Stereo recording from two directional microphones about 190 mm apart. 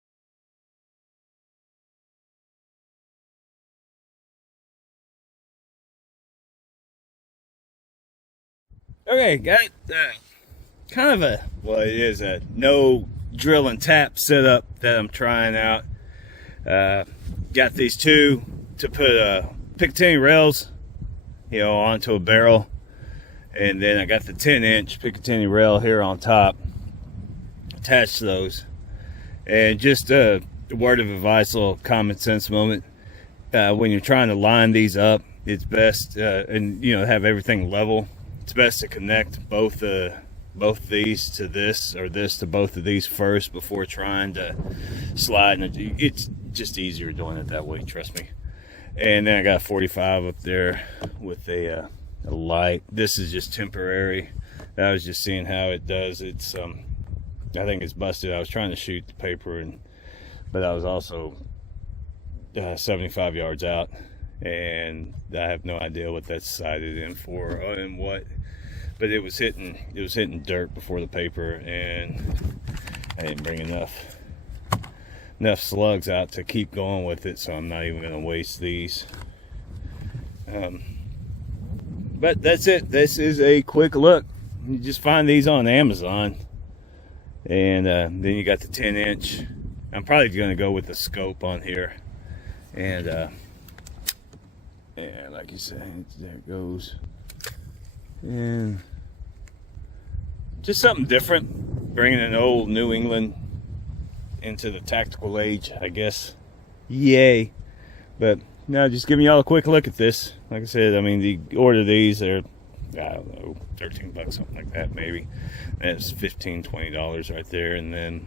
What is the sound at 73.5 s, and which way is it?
Speech, 35° left (ahead or behind).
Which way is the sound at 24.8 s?
30° left (ahead or behind).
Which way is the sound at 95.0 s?
30° left (ahead or behind).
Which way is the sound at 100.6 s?
30° left (ahead or behind).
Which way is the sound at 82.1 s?
50° left (ahead or behind).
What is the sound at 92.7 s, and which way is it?
Speech, 60° left (ahead or behind).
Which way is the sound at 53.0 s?
45° left (ahead or behind).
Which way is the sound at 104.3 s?
35° left (ahead or behind).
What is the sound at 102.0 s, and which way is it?
Speech, 45° left (ahead or behind).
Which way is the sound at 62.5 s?
35° left (ahead or behind).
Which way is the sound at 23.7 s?
50° left (ahead or behind).